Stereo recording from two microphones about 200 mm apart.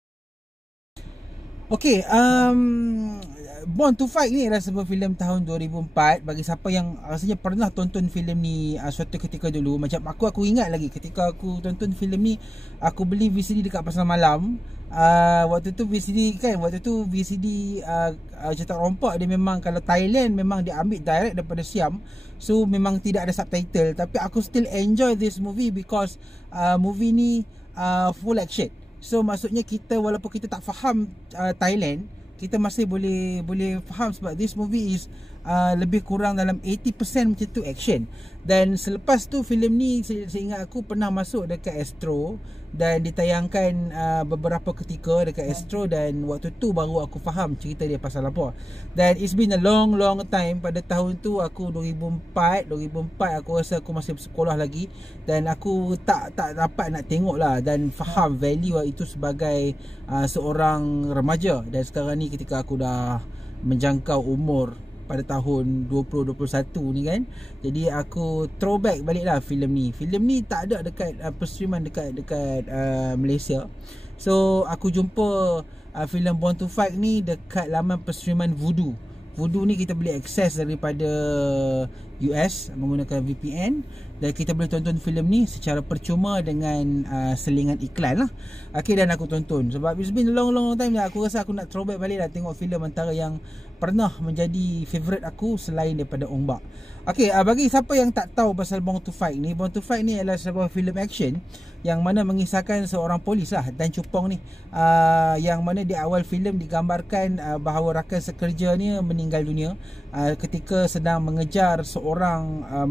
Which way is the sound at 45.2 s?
Centre (ahead or behind).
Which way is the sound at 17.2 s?
15° right (ahead or behind).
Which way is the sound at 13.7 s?
Centre (ahead or behind).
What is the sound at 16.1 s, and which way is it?
Speech, 15° right (ahead or behind).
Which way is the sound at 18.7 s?
Centre (ahead or behind).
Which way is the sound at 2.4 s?
10° left (ahead or behind).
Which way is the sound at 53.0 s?
Centre (ahead or behind).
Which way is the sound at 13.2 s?
15° right (ahead or behind).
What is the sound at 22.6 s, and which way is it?
Speech, centre (ahead or behind).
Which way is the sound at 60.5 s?
Centre (ahead or behind).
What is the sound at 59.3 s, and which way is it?
Speech, 15° right (ahead or behind).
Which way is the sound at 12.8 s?
Centre (ahead or behind).